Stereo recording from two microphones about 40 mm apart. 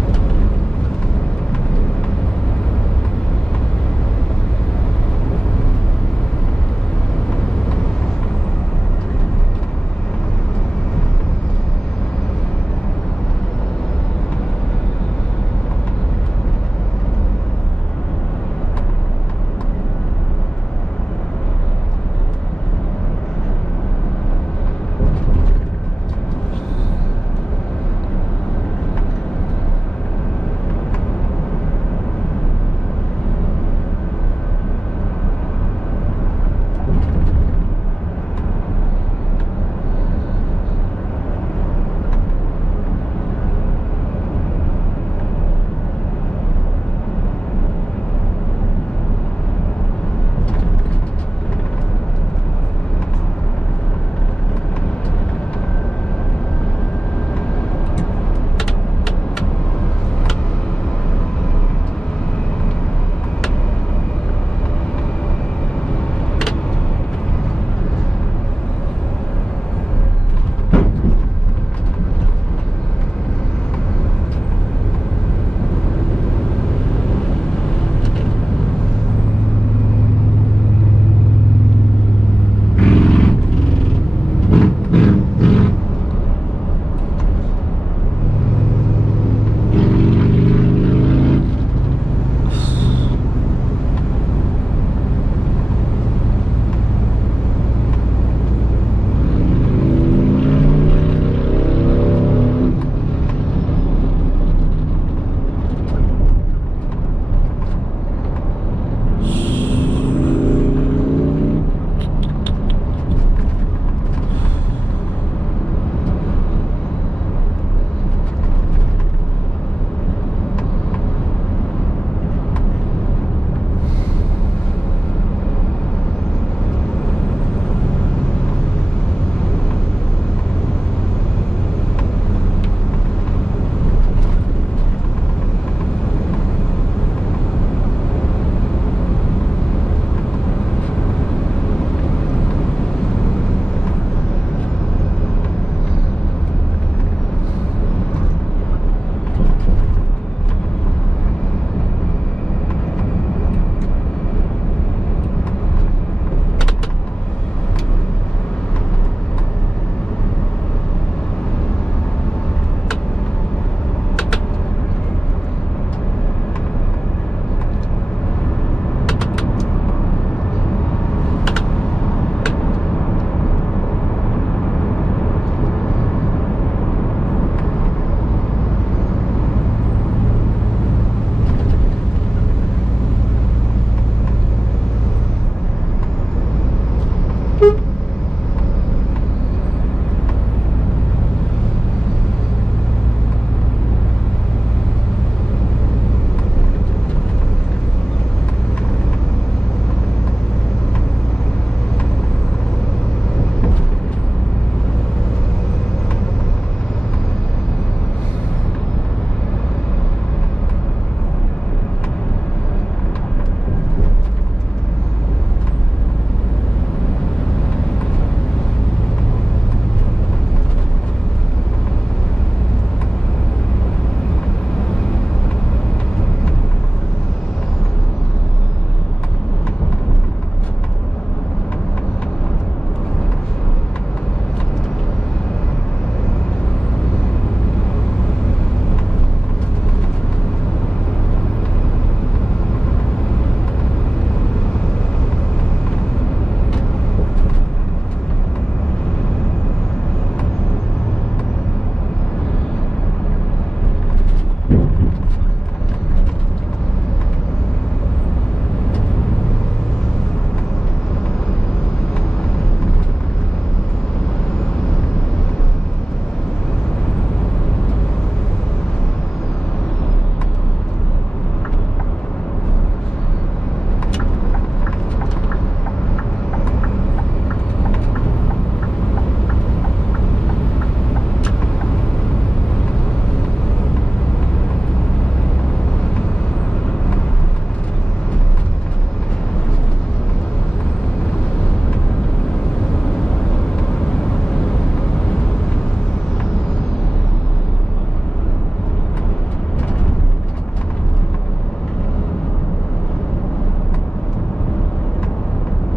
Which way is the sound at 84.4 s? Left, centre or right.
Left.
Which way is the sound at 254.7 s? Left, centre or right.
Left.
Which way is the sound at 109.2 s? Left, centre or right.
Left.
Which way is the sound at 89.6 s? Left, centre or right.
Left.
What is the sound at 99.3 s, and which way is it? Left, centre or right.
Vehicle, left.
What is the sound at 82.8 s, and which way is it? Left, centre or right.
Vehicle, left.